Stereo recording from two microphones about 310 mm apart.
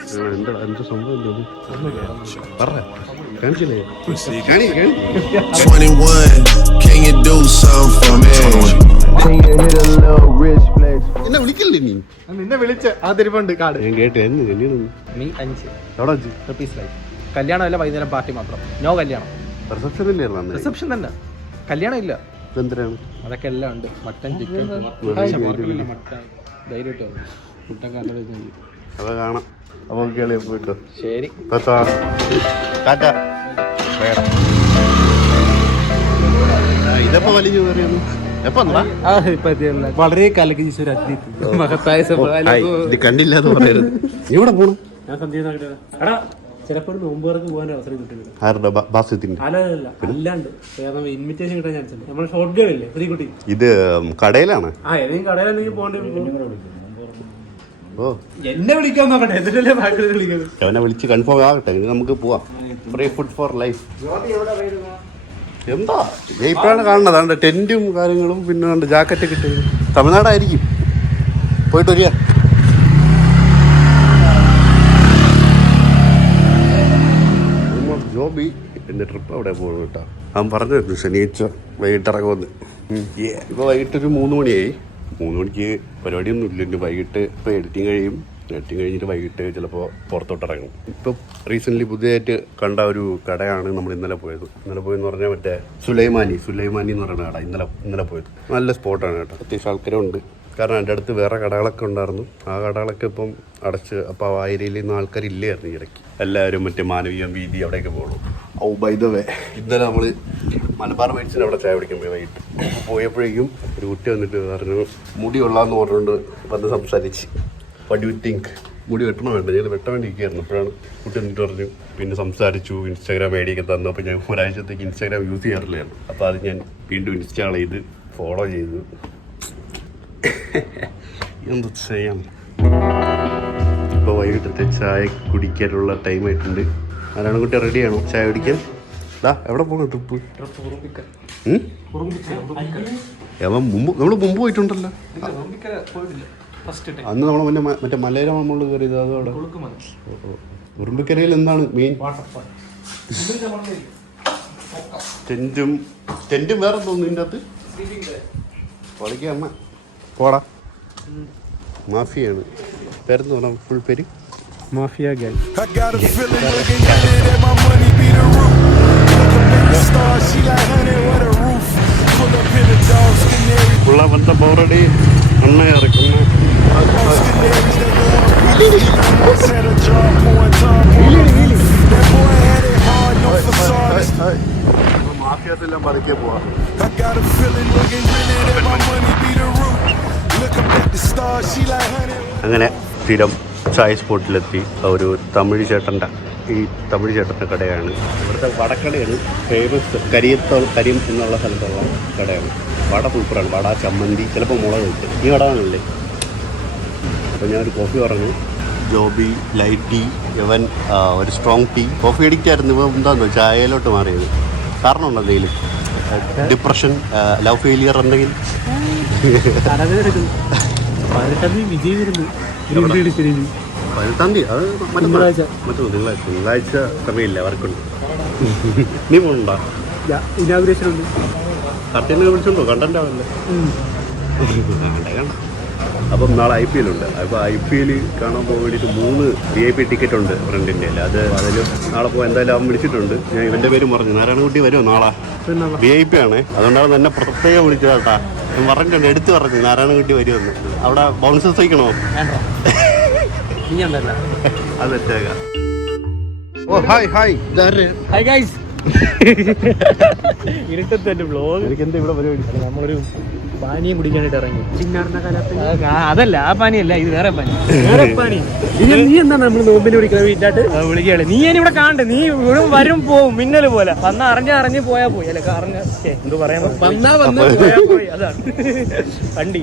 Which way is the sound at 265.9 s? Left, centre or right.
Centre.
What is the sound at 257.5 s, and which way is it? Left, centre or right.
A man's voice, centre.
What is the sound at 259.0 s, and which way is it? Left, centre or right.
Speech, centre.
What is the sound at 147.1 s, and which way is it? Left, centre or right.
A man's voice, centre.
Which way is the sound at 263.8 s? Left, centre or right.
Centre.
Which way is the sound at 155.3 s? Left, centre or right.
Centre.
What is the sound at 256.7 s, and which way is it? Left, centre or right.
Speech, centre.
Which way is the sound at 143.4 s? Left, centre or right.
Centre.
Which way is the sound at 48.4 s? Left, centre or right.
Centre.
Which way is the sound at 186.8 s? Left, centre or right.
Centre.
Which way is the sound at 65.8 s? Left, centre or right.
Centre.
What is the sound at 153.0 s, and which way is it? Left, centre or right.
A man's voice, centre.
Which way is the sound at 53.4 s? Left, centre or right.
Centre.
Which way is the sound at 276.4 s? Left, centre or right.
Centre.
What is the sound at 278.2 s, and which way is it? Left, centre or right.
Speech, centre.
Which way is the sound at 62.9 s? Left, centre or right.
Centre.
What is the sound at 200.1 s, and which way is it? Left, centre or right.
Speech, centre.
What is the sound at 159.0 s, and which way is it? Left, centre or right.
A man's voice, centre.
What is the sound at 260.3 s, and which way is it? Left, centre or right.
Speech, centre.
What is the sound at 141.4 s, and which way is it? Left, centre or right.
A man's voice, centre.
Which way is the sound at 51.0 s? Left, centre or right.
Centre.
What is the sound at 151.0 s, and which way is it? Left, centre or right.
A man's voice, right.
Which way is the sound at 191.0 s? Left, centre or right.
Centre.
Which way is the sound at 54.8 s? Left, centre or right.
Centre.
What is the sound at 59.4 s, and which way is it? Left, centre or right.
A man's voice, centre.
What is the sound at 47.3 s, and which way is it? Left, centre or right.
A man's voice, centre.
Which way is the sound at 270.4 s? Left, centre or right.
Centre.